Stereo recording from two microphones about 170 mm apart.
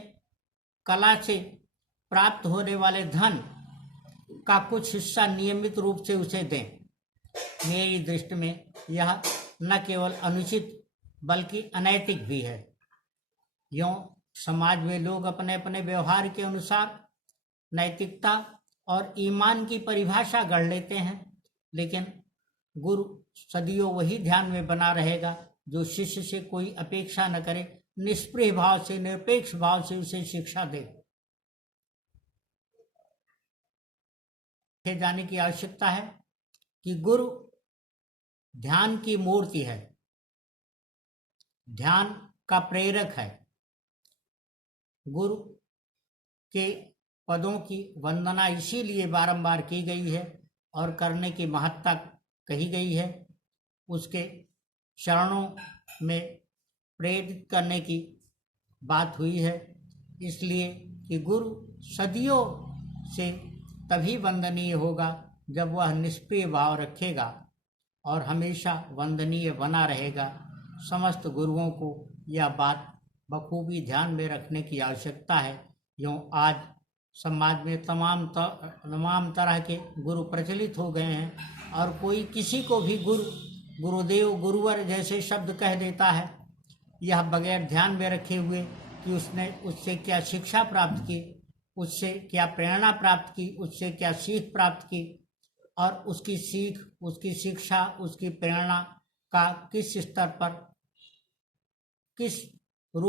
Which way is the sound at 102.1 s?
25° right (ahead or behind).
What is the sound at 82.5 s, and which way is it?
Speech, 25° right (ahead or behind).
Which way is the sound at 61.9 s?
25° right (ahead or behind).